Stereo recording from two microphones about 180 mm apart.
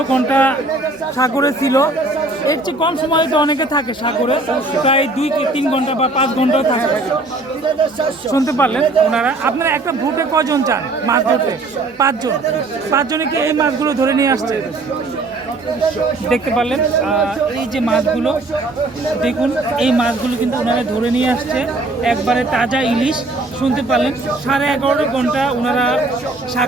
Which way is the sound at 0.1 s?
10° left (ahead or behind).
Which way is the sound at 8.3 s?
20° left (ahead or behind).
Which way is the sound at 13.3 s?
15° right (ahead or behind).